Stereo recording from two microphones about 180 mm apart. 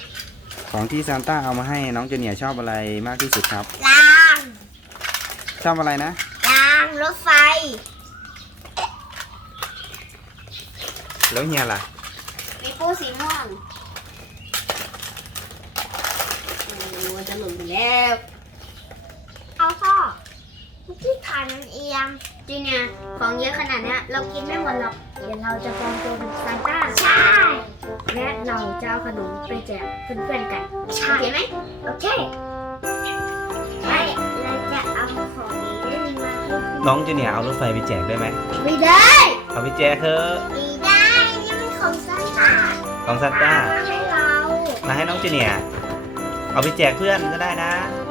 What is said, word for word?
ของที่ซานต้าเอามาให้น้องจูเนียร์ชอบอะไรมากที่สุดครับรางชอบอะไรนะรางรถไฟแล้วเฮียล่ะมีปูสีม่วงโอ้จะหล่นไปแล้วเอาพ่อที่ทานมันเอียงจูเนียร์ของเยอะขนาดนี้เรากินไม่หมดหรอกเดี๋ยวเราจะปลอมตัวเป็นซานต้าใช่และเราจะเอาขนมไปแจกเพื่อนๆกันโอเคไหมโอเคไม่เราจะเอาของนี้มาน้องจูเนียร์เอารถไฟไปแจกได้ไหมไม่ได้เอาไปแจกเถอะไม่ได้นี่มันของซานต้าของซานต้ามาให้เรามาให้น้องจูเนียร์เอาไปแจกเพื่อนก็ได้นะ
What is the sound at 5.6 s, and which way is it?
Speech, 10° left (ahead or behind).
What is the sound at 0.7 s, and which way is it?
Speech, 10° left (ahead or behind).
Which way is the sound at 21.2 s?
Centre (ahead or behind).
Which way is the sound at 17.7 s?
15° left (ahead or behind).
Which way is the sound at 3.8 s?
5° right (ahead or behind).